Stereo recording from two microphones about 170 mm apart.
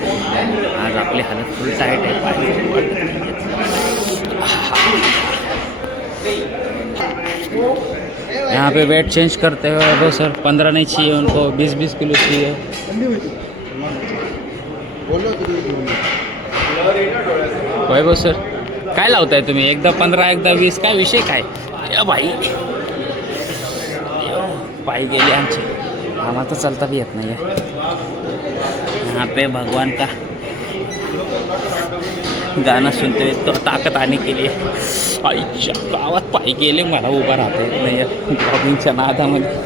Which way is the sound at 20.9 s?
20° right (ahead or behind).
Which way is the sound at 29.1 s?
Centre (ahead or behind).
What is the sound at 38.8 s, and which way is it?
A man's voice, 35° right (ahead or behind).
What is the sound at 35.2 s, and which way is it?
A man's voice, 30° right (ahead or behind).